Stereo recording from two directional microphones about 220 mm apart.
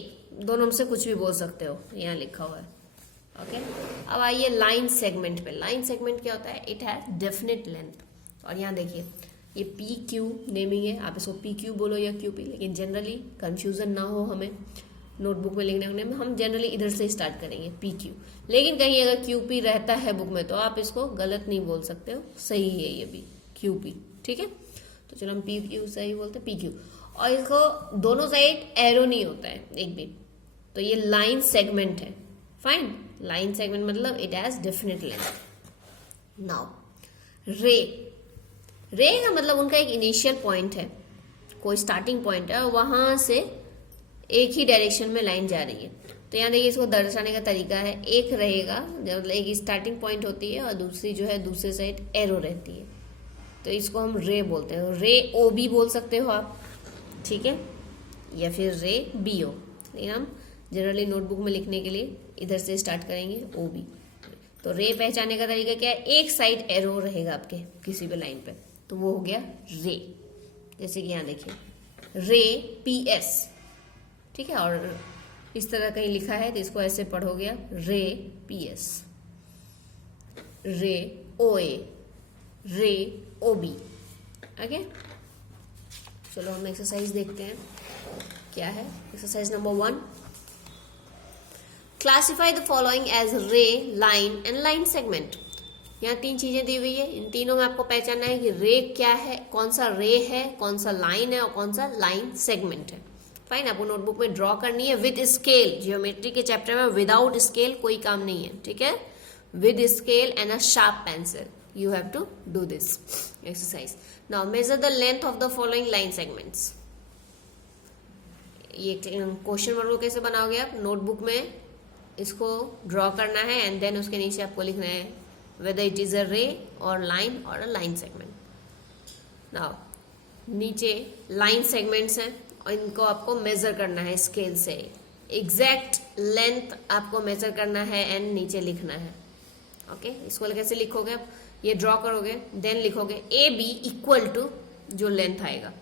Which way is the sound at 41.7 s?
40° left (ahead or behind).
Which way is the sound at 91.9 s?
35° left (ahead or behind).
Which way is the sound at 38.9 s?
35° left (ahead or behind).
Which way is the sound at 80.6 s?
40° left (ahead or behind).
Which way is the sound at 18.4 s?
35° left (ahead or behind).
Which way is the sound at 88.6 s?
35° left (ahead or behind).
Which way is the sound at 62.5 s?
40° left (ahead or behind).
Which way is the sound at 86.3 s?
40° left (ahead or behind).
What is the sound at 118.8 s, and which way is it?
A woman's voice, 45° left (ahead or behind).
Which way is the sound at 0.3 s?
40° left (ahead or behind).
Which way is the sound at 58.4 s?
45° left (ahead or behind).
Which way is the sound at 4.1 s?
35° left (ahead or behind).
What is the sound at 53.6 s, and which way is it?
A woman's voice, 35° left (ahead or behind).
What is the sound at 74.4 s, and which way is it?
A woman's voice, 35° left (ahead or behind).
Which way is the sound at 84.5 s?
40° left (ahead or behind).